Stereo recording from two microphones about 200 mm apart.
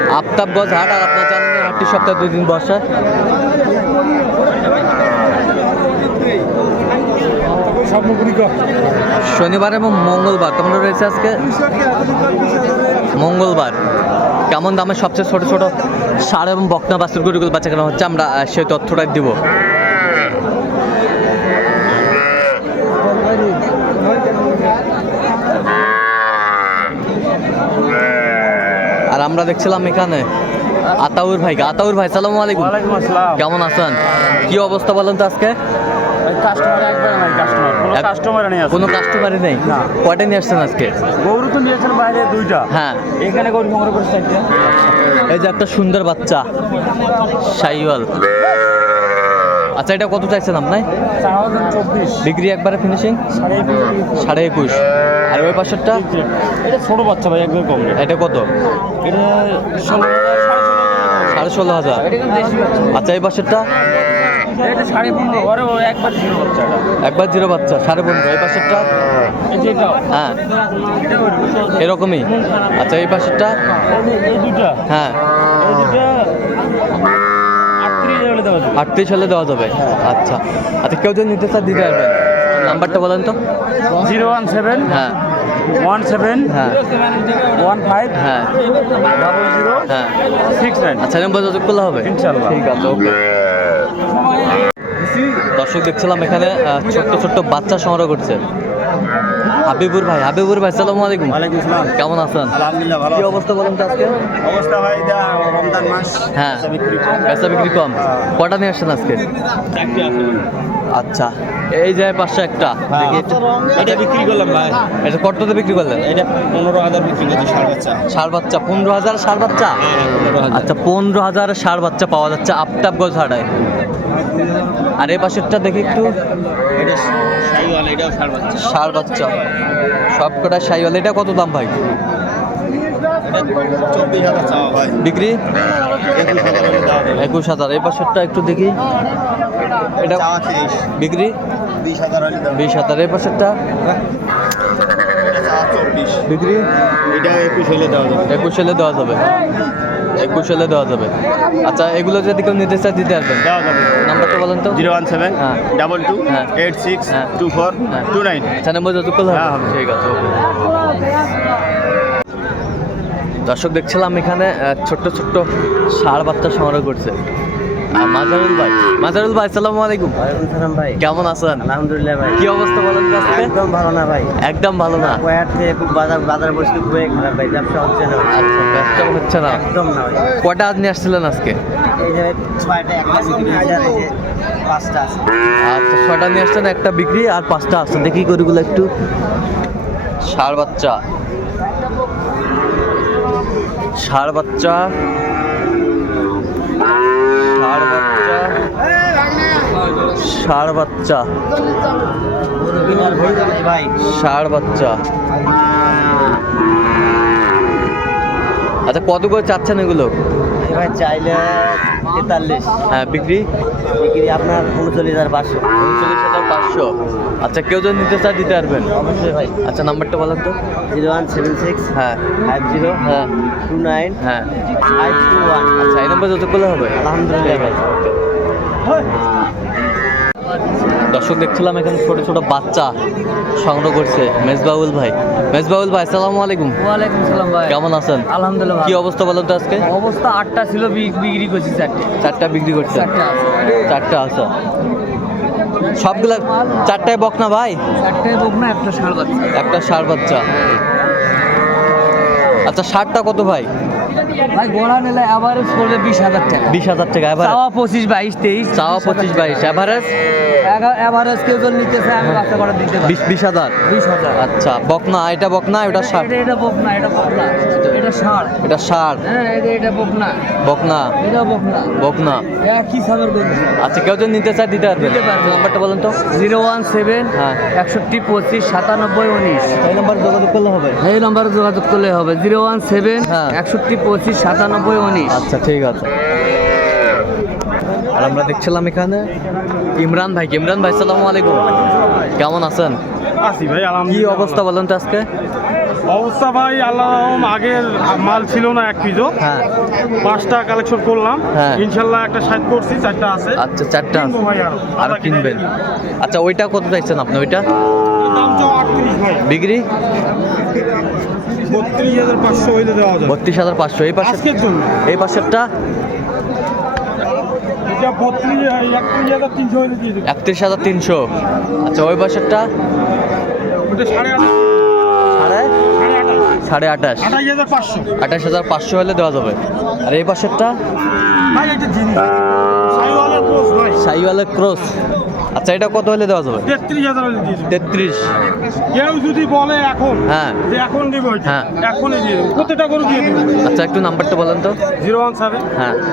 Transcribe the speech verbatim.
আফতাবগঞ্জ হাট, আর আপনার জানেন হাটটি সপ্তাহে দুই দিন বসে। শনিবার এবং মঙ্গলবার তোমরা রয়েছে আজকে মঙ্গলবার। কেমন দামে সবচেয়ে ছোট ছোট ষাঁড় এবং বকনা বাছুর গরুগুলো বাচ্চা কেনা হচ্ছে আমরা সেই তথ্যটাই দিব। আর আমরা দেখছিলাম এখানে আতাউর ভাই। আতাউর ভাই সালামু আলাইকুম। কেমন আছেন? কি অবস্থা বলেন তো আজকে? কাস্টমার একবার নাই, কাস্টমার কোনো কাস্টমার নেই, কোনো কাস্টমারই নেই। না, কয়টা নিয়ে আসছেন আজকে? গরু তো নিয়েছেন বাইরে দুইটা। হ্যাঁ, এখানে গরু সংগ্রহ করে চাইতে। এই যে একটা সুন্দর বাচ্চা শাইওয়াল। আচ্ছা, এটা কত চাইছেন আপনি? চব্বিশ। বিক্রি একবারে ফিনিশিং সাড়ে একুশ। আর ওই পাশেরটা এটা ছোট বাচ্চা ভাই, একবার কম। এটা কত? এটা ষোলো সাড়ে ষোলো হাজার। আচ্ছা, এই পাশেরটা সাড়ে পনেরো। একবার জিরো বাচ্চা, একবার জিরো বাচ্চা সাড়ে পনেরো। এই পাশেরটা হ্যাঁ এরকমই। আচ্ছা, এই পাশেরটা হ্যাঁ আটত্রিশ হলে দেওয়া যাবে। আচ্ছা আচ্ছা, কেউ যদি নিতে চান দিতে পারবেন। নাম্বারটা বলেন তো। জিরো ওয়ান সেভেন হ্যাঁ ওয়ান সেভেন হ্যাঁ ওয়ান ফাইভ হ্যাঁ ডাবল জিরো হ্যাঁ সিক্স নাইন। আচ্ছা, নম্বর যোগাযোগ করলে হবে ইনশাআল্লাহ। ঠিক আছে, ওকে। দর্শক দেখছিলাম এখানে ছোট্ট ছোট্ট বাচ্চা সংগ্রহ করছে হাবিবুর ভাই। হাবিবুর ভাই সালামু আলাইকুম। ওয়ালাইকুম আসসালাম। কেমন আছেন? আলহামদুলিল্লাহ ভালো। কি অবস্থা বলেন তো আজকে? অবস্থা ভাই দা রমজান মাস। হ্যাঁ, বেচা বিক্রি কম। কটা নিয়ে আসছেন আজকে? চারটি আছে। আচ্ছা, এই যে পাশে একটা দেখি, এটা বিক্রি করলাম ভাই। এটা কততে বিক্রি করলেন? এটা পনেরো হাজার বিক্রি করছি। ষাঁড় বাচ্চা। ষাঁড় বাচ্চা পনেরো হাজার। ষাঁড় বাচ্চা আচ্ছা, পনেরো হাজার ষাঁড় বাচ্চা পাওয়া যাচ্ছে আফতাবগঞ্জ হাটায়। আর এই পাশেরটা দেখি একটু, এটা শাইওয়াল। এটাও ষাঁড় বাচ্চা। ষাঁড় বাচ্চা সব কটা শাইওয়াল। এটা কত দাম ভাই? চব্বিশ হাজার চাওয়া ভাই। বিক্রি একুশ হাজার। এই পাশেরটা একটু দেখি, এটা বিক্রি বিশ হাজার। বিশ হাজার। এই পাশেরটা বিক্রি এটা একুশ হলে দেওয়া যাবে। একুশ হলে দেওয়া যাবে। একুশ হলে দেওয়া যাবে। আচ্ছা, এগুলো যদি কেউ নিতে চায় দিতে পারবেন? দেওয়া যাবে। নাম্বারটা বলেন তো। জিরো ওয়ান সেভেন হ্যাঁ ডাবল টু হ্যাঁ এইট সিক্স হ্যাঁ টু ফোর হ্যাঁ টু নাইন। আচ্ছা, নম্বর যোগাযোগ করলে হ্যাঁ ঠিক আছে। দর্শক দেখছিলাম এখানে ছোট্ট ছোট্ট ষাঁড় বাচ্চা সংগ্রহ করছে মাজারুল ভাই। মাজারুল ভাই সালামু আলাইকুম। ওয়ালাইকুম সালাম ভাই। কেমন আছেন? আলহামদুলিল্লাহ ভাই। কি অবস্থা বলেন তো আজকে? একদম ভালো না ভাই, একদম ভালো না। ওয়ার থেকে খুব বাজার বাজার পরিস্থিতি খুবই খারাপ ভাই, ব্যবসা হচ্ছে না। আচ্ছা, ব্যবসা হচ্ছে না একদম না ভাই। কয়টা আজ নিয়ে আসছিলেন আজকে? এই যে ছয়টা, একটা বিক্রি হয়ে যায়, এই যে পাঁচটা আছে। আচ্ছা, ছয়টা নিয়ে আসছেন, একটা বিক্রি আর পাঁচটা আছে। দেখি গরুগুলো একটু। ষাঁড় বাচ্চা ষাঁড় বাচ্চা ষাঁড় বাচ্চা ষাঁড় বাচ্চা ষাঁড় বাচ্চা। আচ্ছা কত করে চাচ্ছেন এগুলো? ভাই চাইলে তেতাল্লিশ। হ্যাঁ বিক্রি বিক্রি আপনার উনচল্লিশ হাজার পাঁচশো। উনচল্লিশ হাজার পাঁচশো। আচ্ছা কেউ যদি নিতে চায় দিতে পারবেন? অবশ্যই ভাই। আচ্ছা নাম্বারটা বলেন তো। জিরো ওয়ান সেভেন সিক্স হ্যাঁ ফাইভ জিরো হ্যাঁ টু নাইন হ্যাঁ ফাইভ টু ওয়ান। আচ্ছা এই নাম্বার যত করলে হবে? আলহামদুলিল্লাহ ভাই। দর্শক দেখছিলাম এখানে ছোট ছোট বাচ্চা সংগ্রহ করছে মেজবাউল ভাই। মেজবাউল ভাই আসসালামু আলাইকুম। ওয়ালাইকুম সালাম ভাই, কেমন আছেন? আলহামদুলিল্লাহ। কি অবস্থা বলেন তো আজকে? অবস্থা আটটা ছিল, বিক্রি করছি চারটে। চারটা বিক্রি করছে? চারটা আছে। সবগুলা চারটায় বকনা ভাই? চারটায় বকনা, একটা ষাঁড় বাচ্চা। একটা ষাঁড় বাচ্চা। আচ্ছা ষাঁড়টা কত ভাই? ভাই গোড়া নিলে এভারেজ পড়বে বিশ হাজার টাকা। বিশ হাজার টাকা এভারেজ? চাওয়া পঁচিশ বাইশ তেইশ। চাওয়া পঁচিশ বাইশ, এভারেজ এভারেজ কেউ যদি নিতে চায় আমি বাচ্চা করে দিতে পারি। বিশ হাজার? বিশ হাজার। আচ্ছা বকনা, এটা বকনা এটা ষাঁড়? এটা বকনা, এটা বকনা, এটা ষাঁড়। এটা ষাঁড়? হ্যাঁ এটা এটা বকনা। বকনা? এটা বকনা। বকনা এটা কি সাবার করবে? আচ্ছা কেউ যদি নিতে চায় দিতে পারবে? নাম্বারটা বলেন তো। জিরো ওয়ান সেভেন হ্যাঁ একষট্টি পঁচিশ সাতানব্বই উনিশ। এই নাম্বার যোগাযোগ করলে হবে? এই নাম্বারে যোগাযোগ করলে হবে। জিরো ওয়ান সেভেন হ্যাঁ একষট্টি পঁচিশ সাতানব্বই উনিশ। আচ্ছা ঠিক আছে। আর আমরা দেখছিলাম এখানে ইমরান ভাই। ইমরান ভাই আসসালামু আলাইকুম, কেমন আছেন? আছি ভাই আলহামদুলিল্লাহ। কি অবস্থা বলেন তো আজকে? অবস্থা ভাই আল্লাহ, আগের মাল ছিল না এক পিজো। হ্যাঁ পাঁচটা কালেকশন করলাম। হ্যাঁ ইনশাল্লাহ একটা সাইড করছি, চারটা আছে। আচ্ছা চারটা ভাই আর কিনবেন? আচ্ছা ওইটা কত চাইছেন আপনি? ওইটা দাম তো আটত্রিশ ভাই। বিক্রি বত্রিশ হাজার পাঁচশো হইলে দেওয়া যাবে। বত্রিশ হাজার পাঁচশো। এই পাশে আজকের জন্য? এই পাশেরটা একত্রিশ হাজার তিনশো। আচ্ছা ওই পাশেরটা সাড়ে আঠাশ। আঠাশ হাজার পাঁচশো হলে দেওয়া যাবে। আর এই পাশেরটা সাইওয়ালের ক্রস। আচ্ছা এটা কত হলে দেওয়া যাবে? তেত্রিশ হাজার। তেত্রিশ। কেউ যদি বলে এখন হ্যাঁ এখন দিব হ্যাঁ এখনই দিয়ে দেবো, প্রত্যেকটা গরু দিয়ে দেবো। আচ্ছা একটু নাম্বারটা বলেন তো। জিরো ওয়ান সেভেন হ্যাঁ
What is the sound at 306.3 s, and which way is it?
Speech, 5° left (ahead or behind).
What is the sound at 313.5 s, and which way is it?
Speech, 5° left (ahead or behind).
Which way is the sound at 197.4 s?
15° left (ahead or behind).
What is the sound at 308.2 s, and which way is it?
Speech, 30° right (ahead or behind).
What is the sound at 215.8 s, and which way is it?
Moo, 20° left (ahead or behind).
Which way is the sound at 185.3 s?
45° right (ahead or behind).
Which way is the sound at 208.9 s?
5° left (ahead or behind).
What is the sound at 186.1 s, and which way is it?
A man's voice, 5° left (ahead or behind).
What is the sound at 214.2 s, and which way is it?
A man's voice, 10° left (ahead or behind).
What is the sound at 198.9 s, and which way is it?
Vehicle, 45° right (ahead or behind).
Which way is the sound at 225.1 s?
55° left (ahead or behind).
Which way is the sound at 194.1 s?
Centre (ahead or behind).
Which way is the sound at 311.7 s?
45° right (ahead or behind).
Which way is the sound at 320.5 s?
Centre (ahead or behind).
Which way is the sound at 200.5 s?
10° left (ahead or behind).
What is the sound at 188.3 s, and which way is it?
Speech, 15° right (ahead or behind).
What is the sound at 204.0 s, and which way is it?
Speech, 5° left (ahead or behind).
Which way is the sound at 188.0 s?
Centre (ahead or behind).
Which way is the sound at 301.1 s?
5° left (ahead or behind).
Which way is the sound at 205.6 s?
40° left (ahead or behind).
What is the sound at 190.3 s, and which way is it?
Speech, 5° right (ahead or behind).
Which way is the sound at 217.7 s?
5° right (ahead or behind).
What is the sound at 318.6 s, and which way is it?
Speech, 15° left (ahead or behind).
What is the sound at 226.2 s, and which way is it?
Speech, centre (ahead or behind).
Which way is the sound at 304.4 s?
15° left (ahead or behind).